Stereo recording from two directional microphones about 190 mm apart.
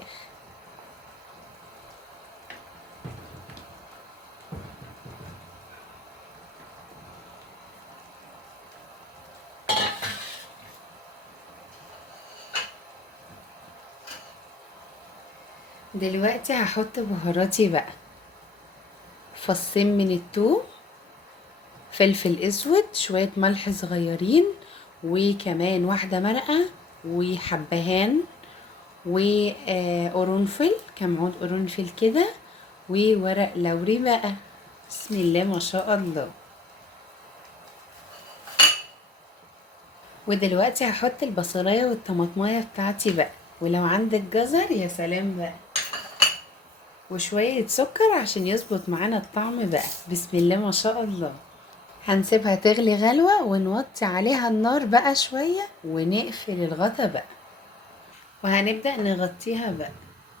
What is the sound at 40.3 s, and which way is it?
Speech, 30° left (ahead or behind).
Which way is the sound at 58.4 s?
35° left (ahead or behind).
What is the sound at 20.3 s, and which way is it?
Speech, 30° left (ahead or behind).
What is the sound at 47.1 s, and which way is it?
Speech, 40° left (ahead or behind).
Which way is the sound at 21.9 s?
30° left (ahead or behind).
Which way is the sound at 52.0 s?
25° left (ahead or behind).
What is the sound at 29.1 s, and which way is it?
Speech, 30° left (ahead or behind).